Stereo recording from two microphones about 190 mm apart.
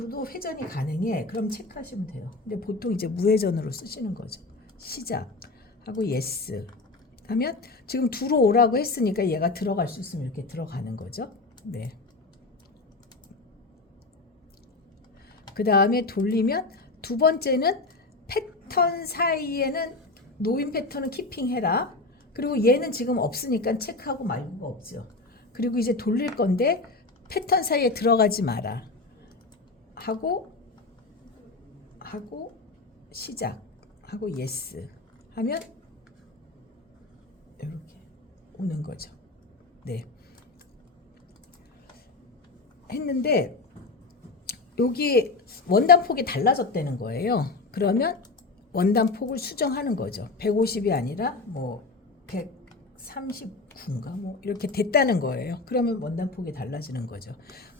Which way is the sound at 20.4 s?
50° left (ahead or behind).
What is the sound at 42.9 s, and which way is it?
A woman's voice, 55° left (ahead or behind).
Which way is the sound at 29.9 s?
50° left (ahead or behind).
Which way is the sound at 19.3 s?
55° left (ahead or behind).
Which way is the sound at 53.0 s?
50° left (ahead or behind).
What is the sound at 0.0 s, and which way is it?
A woman's voice, 50° left (ahead or behind).